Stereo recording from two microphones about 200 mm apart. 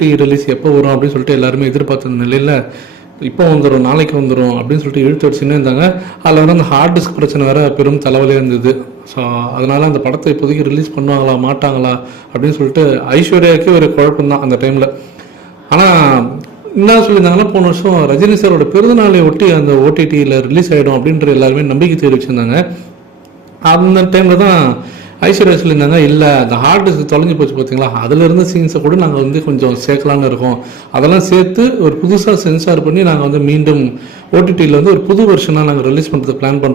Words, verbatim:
Release எப்போ வரும் அப்படின்னு சொல்லிட்டு எல்லாருமே எதிர்பார்த்த நிலையில் இப்போ வந்துடும் நாளைக்கு வந்துடும் அப்படின்னு சொல்லிட்டு இழுத்து வச்சுன்னே இருந்தாங்க. அதில் வந்து அந்த ஹார்ட் டிஸ்க் பிரச்சனை வேறு பெரும் தலைவலியாக இருந்தது. ஸோ அதனால் அந்த படத்தை இப்போதைக்கு ரிலீஸ் பண்ணுவாங்களா மாட்டாங்களா அப்படின்னு சொல்லிட்டு ஐஸ்வர்யாவுக்கே ஒரு குழப்பம் தான் அந்த டைமில். ஆனால் என்ன சொல்லியிருந்தாங்கன்னா போன வருஷம் ரஜினி சாரோட பிறந்தநாளை ஒட்டி அந்த ஓடிடியில் ரிலீஸ் ஆகிடும் அப்படின்ற எல்லாருமே நம்பிக்கை தெரிவிச்சிருந்தாங்க. அந்த டைமில் தான் ஐஸ்வர்யா சொல்லியிருந்தாங்க, இல்லை அந்த ஹார்ட் டிஸ்க் தொலைஞ்சி போச்சு பார்த்தீங்களா, அதில் இருந்த சீன்ஸை கூட நாங்கள் வந்து கொஞ்சம் சேர்க்கலான்னு இருக்கோம், அதெல்லாம் சேர்த்து ஒரு புதுசாக சென்சார் பண்ணி நாங்கள் வந்து மீண்டும் ஓடிடியில் வந்து ஒரு புது வெர்ஷனாக நாங்கள் ரிலீஸ் பண்ணுறதுக்கு பிளான் பண்ணுறோம்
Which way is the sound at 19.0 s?
50° right (ahead or behind).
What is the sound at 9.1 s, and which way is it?
A man's voice, 50° right (ahead or behind).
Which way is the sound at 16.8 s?
50° right (ahead or behind).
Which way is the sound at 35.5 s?
50° right (ahead or behind).